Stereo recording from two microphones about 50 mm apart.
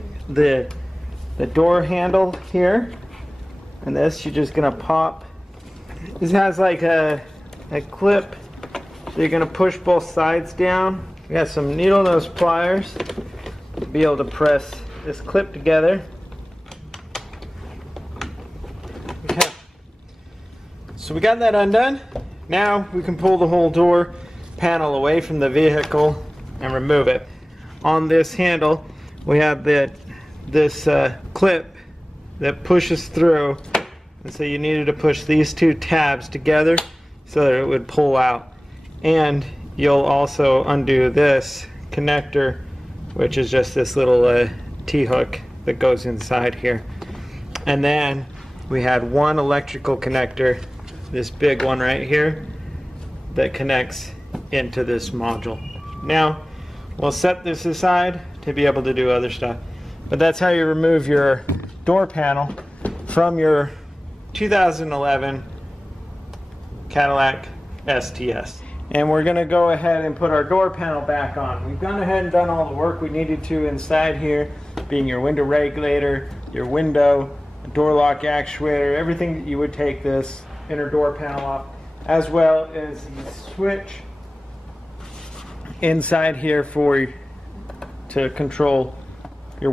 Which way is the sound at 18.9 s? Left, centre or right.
Centre.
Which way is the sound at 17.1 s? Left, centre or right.
Centre.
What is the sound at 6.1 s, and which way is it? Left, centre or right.
Speech, centre.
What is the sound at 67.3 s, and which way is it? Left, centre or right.
Speech, centre.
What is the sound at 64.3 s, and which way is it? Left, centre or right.
Speech, centre.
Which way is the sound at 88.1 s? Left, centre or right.
Centre.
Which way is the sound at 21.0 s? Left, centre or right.
Centre.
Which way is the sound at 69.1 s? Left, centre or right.
Left.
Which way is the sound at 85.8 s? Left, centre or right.
Left.